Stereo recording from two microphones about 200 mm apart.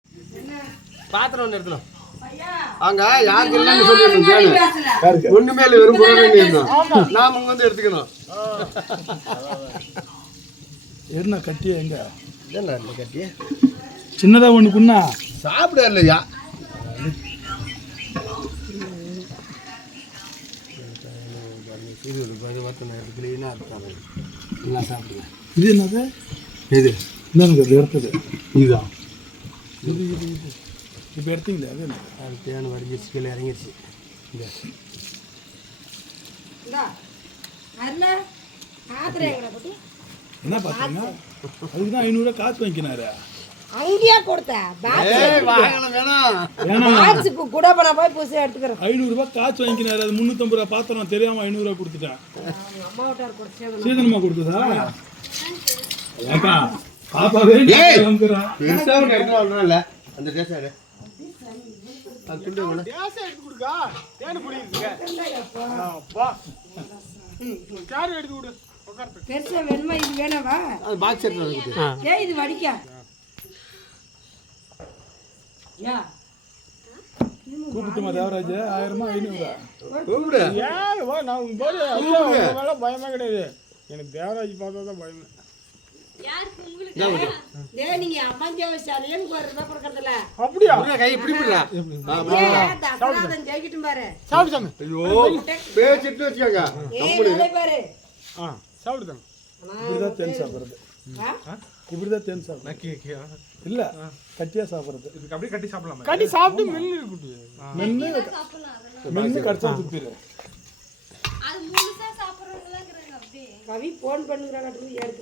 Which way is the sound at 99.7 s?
25° left (ahead or behind).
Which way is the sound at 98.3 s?
Centre (ahead or behind).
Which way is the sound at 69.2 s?
45° left (ahead or behind).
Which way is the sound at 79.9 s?
50° left (ahead or behind).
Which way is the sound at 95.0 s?
15° left (ahead or behind).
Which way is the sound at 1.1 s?
25° left (ahead or behind).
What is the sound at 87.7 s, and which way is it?
A woman's voice, 35° left (ahead or behind).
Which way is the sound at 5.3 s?
20° left (ahead or behind).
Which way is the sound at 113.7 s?
35° left (ahead or behind).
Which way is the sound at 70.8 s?
25° left (ahead or behind).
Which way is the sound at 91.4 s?
50° left (ahead or behind).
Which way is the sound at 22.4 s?
35° left (ahead or behind).